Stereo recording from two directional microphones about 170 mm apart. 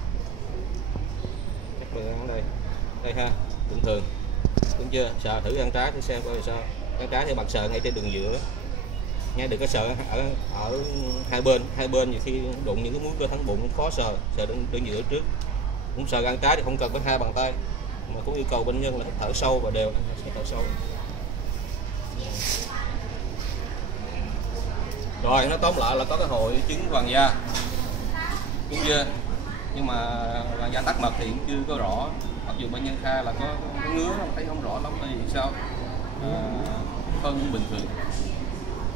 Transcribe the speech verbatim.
Chất lượng ăn đây đây ha, bình thường đúng chưa? Sờ thử ăn trái thử xem coi sao. Ăn trái thì bạn sờ ngay trên đường giữa nha, đừng có sờ ở ở hai bên hai bên nhiều khi đụng những cái múi cơ thẳng bụng khó sờ, sờ đường, đường giữa trước. Cũng sờ gan trái thì không cần với hai bàn tay, mà cũng yêu cầu bệnh nhân là thở sâu và đều, thở sâu. Rồi nó tóm lại là có cái hội chứng vàng da, đúng chưa? Nhưng mà vàng da tắc mật thì cũng chưa có rõ, mặc dù bệnh nhân khai là có, có ngứa, thấy không rõ lắm là vì sao, à, phân bình thường.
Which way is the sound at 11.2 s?
40° left (ahead or behind).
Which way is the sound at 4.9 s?
30° left (ahead or behind).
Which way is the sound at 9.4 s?
45° left (ahead or behind).